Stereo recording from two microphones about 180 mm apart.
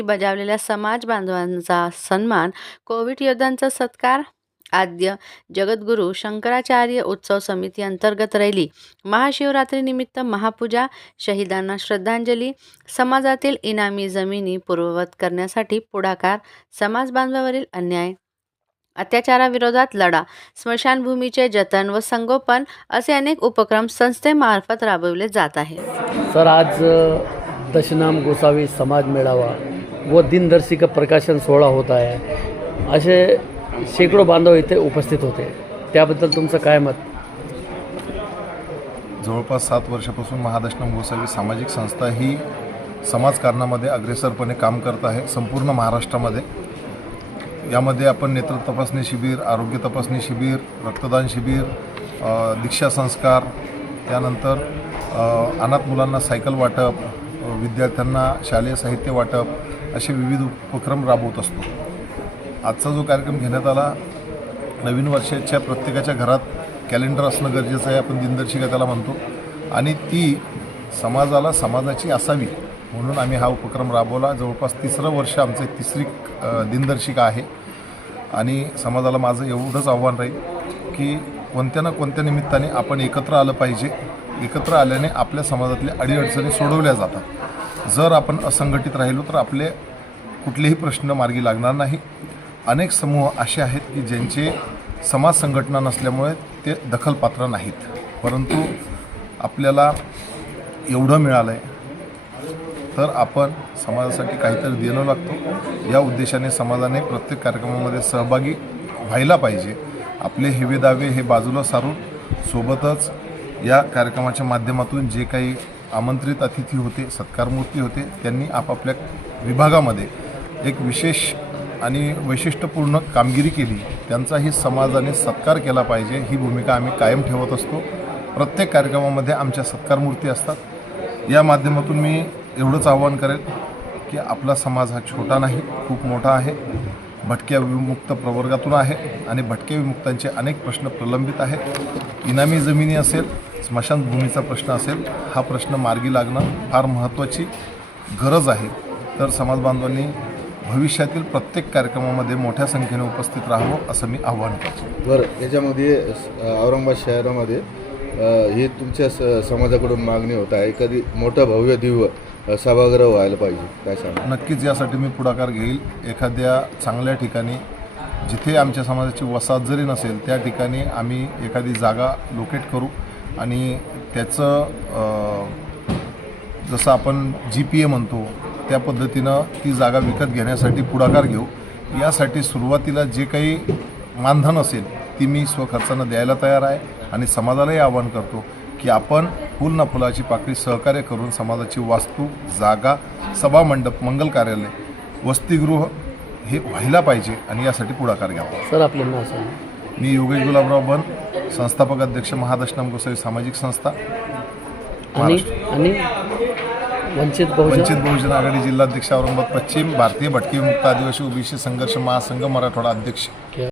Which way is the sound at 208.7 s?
Centre (ahead or behind).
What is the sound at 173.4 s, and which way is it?
Speech, centre (ahead or behind).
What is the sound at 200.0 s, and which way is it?
A man's voice, centre (ahead or behind).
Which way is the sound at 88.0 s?
Centre (ahead or behind).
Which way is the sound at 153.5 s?
Centre (ahead or behind).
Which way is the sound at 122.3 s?
Centre (ahead or behind).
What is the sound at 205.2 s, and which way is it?
Speech, 10° left (ahead or behind).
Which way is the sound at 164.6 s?
5° left (ahead or behind).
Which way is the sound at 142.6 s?
Centre (ahead or behind).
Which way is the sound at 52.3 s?
Centre (ahead or behind).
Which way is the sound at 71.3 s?
Centre (ahead or behind).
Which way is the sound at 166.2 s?
5° left (ahead or behind).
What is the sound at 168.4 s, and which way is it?
Speech, centre (ahead or behind).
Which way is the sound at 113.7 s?
Centre (ahead or behind).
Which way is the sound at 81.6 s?
Centre (ahead or behind).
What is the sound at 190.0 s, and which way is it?
A man's voice, centre (ahead or behind).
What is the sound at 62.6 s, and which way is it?
A man's voice, centre (ahead or behind).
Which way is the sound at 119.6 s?
Centre (ahead or behind).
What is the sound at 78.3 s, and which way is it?
A man's voice, centre (ahead or behind).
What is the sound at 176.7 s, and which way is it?
Speech, 5° left (ahead or behind).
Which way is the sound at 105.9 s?
Centre (ahead or behind).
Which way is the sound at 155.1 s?
55° left (ahead or behind).